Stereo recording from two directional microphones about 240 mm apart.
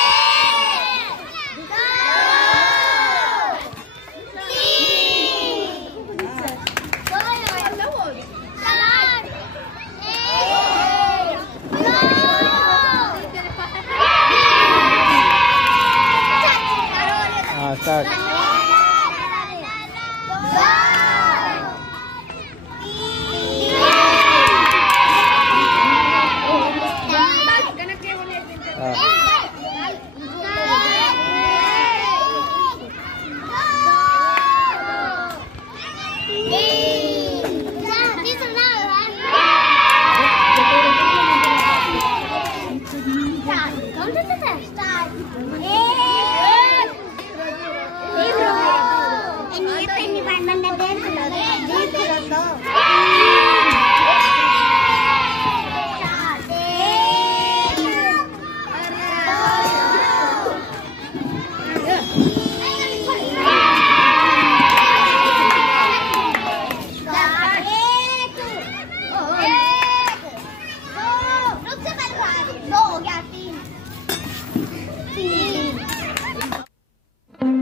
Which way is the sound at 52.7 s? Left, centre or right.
Centre.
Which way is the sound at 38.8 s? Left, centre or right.
Left.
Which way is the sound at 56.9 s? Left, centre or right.
Centre.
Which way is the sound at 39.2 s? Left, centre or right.
Centre.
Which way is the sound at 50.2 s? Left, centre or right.
Left.